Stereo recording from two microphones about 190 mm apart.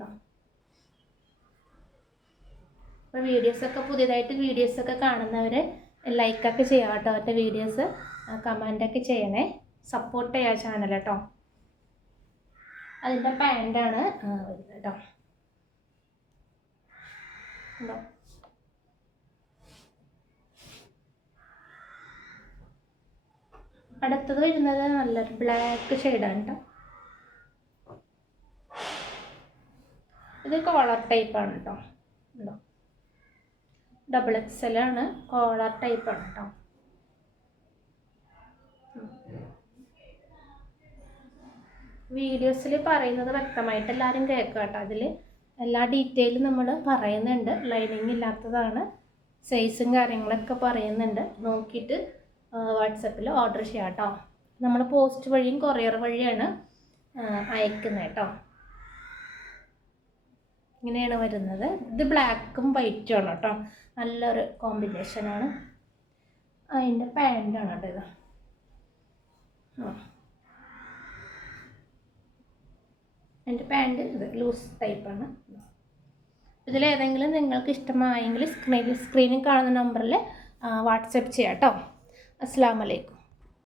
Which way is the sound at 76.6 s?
5° left (ahead or behind).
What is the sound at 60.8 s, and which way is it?
A woman's voice, 10° left (ahead or behind).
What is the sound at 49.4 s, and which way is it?
A woman's voice, 10° left (ahead or behind).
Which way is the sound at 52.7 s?
5° left (ahead or behind).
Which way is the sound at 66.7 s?
20° left (ahead or behind).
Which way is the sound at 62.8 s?
5° left (ahead or behind).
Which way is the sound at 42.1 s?
5° left (ahead or behind).